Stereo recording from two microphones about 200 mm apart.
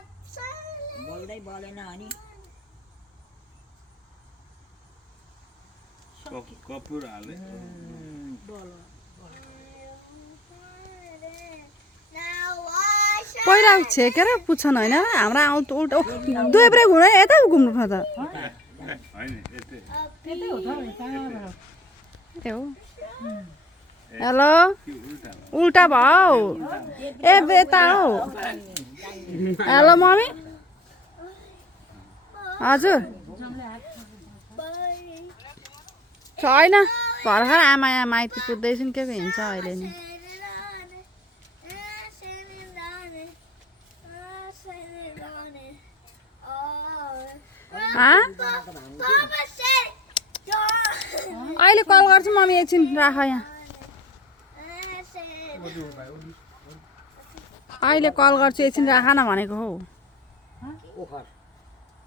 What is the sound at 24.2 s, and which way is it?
A child's voice, 10° left (ahead or behind).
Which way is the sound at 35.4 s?
20° left (ahead or behind).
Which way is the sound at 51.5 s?
20° left (ahead or behind).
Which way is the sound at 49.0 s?
60° left (ahead or behind).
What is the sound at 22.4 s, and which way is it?
Speech, 5° left (ahead or behind).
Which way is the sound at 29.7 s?
20° left (ahead or behind).